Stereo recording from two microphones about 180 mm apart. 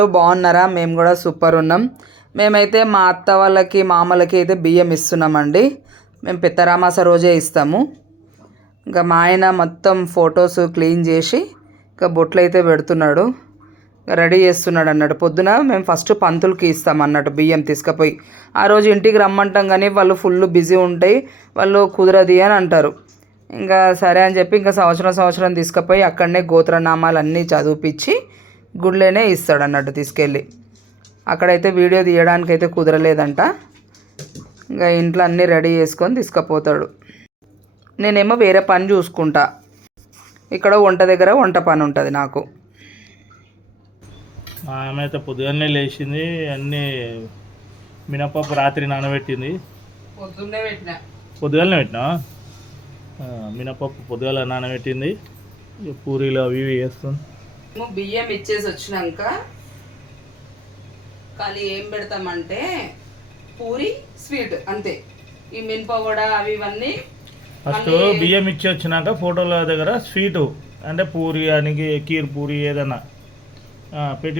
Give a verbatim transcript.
బాగున్నారా? మేము కూడా సూపర్ ఉన్నాం. మేమైతే మా అత్త వాళ్ళకి మామలకి అయితే బియ్యం ఇస్తున్నామండి. మేము పెద్దరామాస రోజే ఇస్తాము. ఇంకా మా ఆయన మొత్తం ఫొటోస్ క్లీన్ చేసి ఇంకా బొట్లు అయితే పెడుతున్నాడు, రెడీ చేస్తున్నాడు అన్నట్టు. పొద్దున మేము ఫస్ట్ పంతులకి ఇస్తాం అన్నట్టు బియ్యం తీసుకుపోయి. ఆ రోజు ఇంటికి రమ్మంటాం కానీ వాళ్ళు ఫుల్ బిజీ ఉంటాయి, వాళ్ళు కుదరది అని అంటారు. ఇంకా సరే అని చెప్పి ఇంకా సంవత్సరం సంవత్సరం తీసుకుపోయి అక్కడనే గోత్రనామాలు అన్నీ చదివిపించి గుళ్ళేనే ఇస్తాడు అన్నట్టు తీసుకెళ్ళి. అక్కడైతే వీడియో తీయడానికి అయితే కుదరలేదంట. ఇంకా ఇంట్లో అన్నీ రెడీ చేసుకొని తీసుకుపోతాడు. నేనేమో వేరే పని చూసుకుంటా. ఇక్కడ వంట దగ్గర వంట పని ఉంటుంది నాకు. ఆమె అయితే పొద్దున్నే లేచింది, అన్నీ మినపప్పు రాత్రి నానబెట్టింది. పొద్దున్నే పెట్టినా పొద్దుగాలనే పెట్టినా మినపప్పు పొద్దుగాల నానబెట్టింది. పూరీలు అవి ఇవి వేస్తుంది. బియ్యం ఇచ్చేసి వచ్చినాక కానీ ఏం పెడతామంటే పూరి స్వీట్ అంతే. ఈ మినపవడ అవి ఇవన్నీ ఫస్ట్ బియ్యం ఇచ్చి వచ్చినాక ఫోటోల దగ్గర స్వీటు అంటే పూరి అని కీర్ పూరి ఏదన్నా పెట్టి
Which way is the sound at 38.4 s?
10° right (ahead or behind).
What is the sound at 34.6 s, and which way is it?
Speech, 15° right (ahead or behind).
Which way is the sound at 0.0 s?
30° right (ahead or behind).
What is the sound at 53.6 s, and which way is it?
Speech, centre (ahead or behind).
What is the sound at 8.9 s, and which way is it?
Speech, 25° right (ahead or behind).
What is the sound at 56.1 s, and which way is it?
Speech, 5° right (ahead or behind).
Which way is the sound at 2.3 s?
25° right (ahead or behind).